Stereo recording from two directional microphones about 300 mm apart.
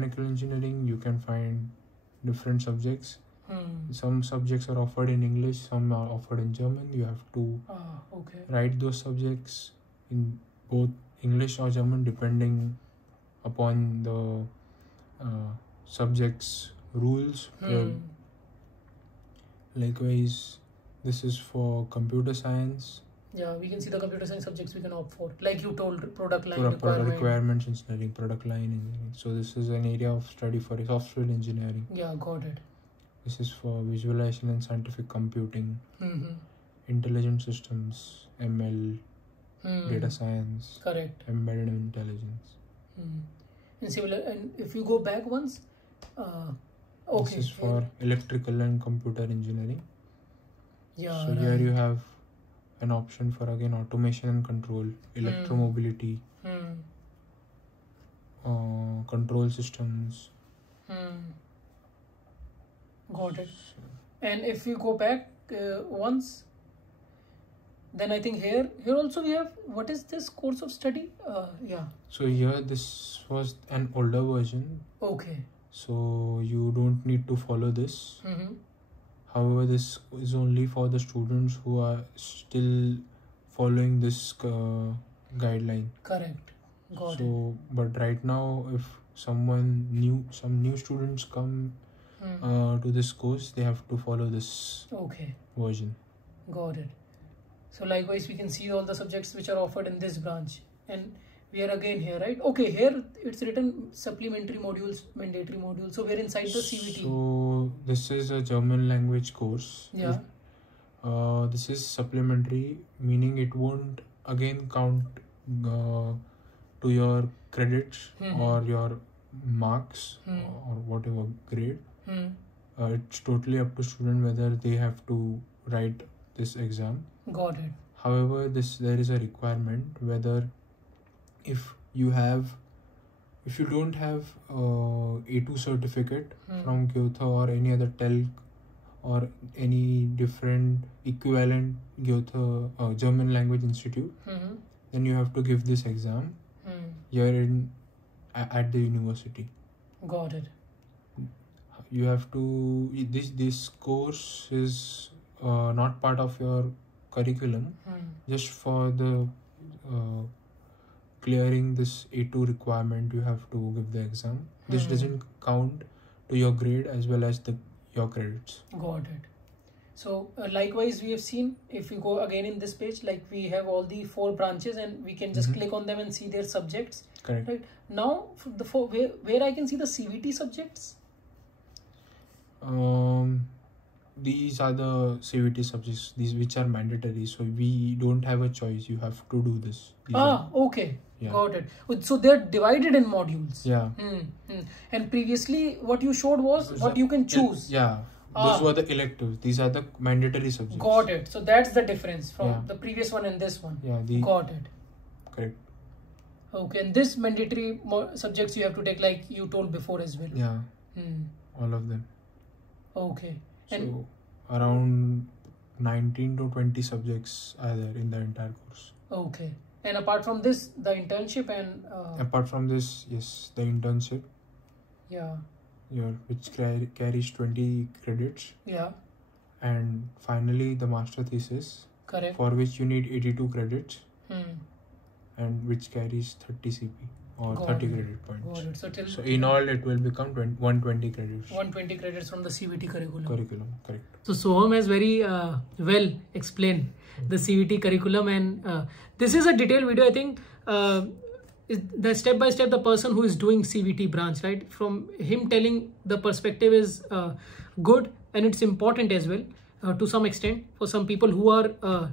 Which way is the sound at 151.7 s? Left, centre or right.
Left.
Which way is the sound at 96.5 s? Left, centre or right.
Centre.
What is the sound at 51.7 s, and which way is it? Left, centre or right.
Speech, left.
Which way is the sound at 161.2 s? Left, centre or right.
Left.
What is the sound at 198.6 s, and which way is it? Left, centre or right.
Speech, left.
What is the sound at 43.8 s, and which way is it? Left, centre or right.
Speech, centre.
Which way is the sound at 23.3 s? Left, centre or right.
Centre.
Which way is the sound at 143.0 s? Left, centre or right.
Left.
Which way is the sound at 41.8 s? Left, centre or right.
Left.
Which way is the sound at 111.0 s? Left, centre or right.
Left.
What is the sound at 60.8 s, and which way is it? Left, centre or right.
Speech, centre.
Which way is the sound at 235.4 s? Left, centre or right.
Left.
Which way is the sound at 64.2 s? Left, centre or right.
Centre.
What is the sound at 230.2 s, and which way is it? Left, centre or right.
Speech, left.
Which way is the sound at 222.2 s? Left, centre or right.
Left.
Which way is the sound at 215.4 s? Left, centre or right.
Left.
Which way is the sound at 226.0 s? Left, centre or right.
Left.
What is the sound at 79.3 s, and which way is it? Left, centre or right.
Speech, left.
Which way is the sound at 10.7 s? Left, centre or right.
Left.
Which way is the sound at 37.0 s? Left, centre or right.
Left.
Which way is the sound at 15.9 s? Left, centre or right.
Left.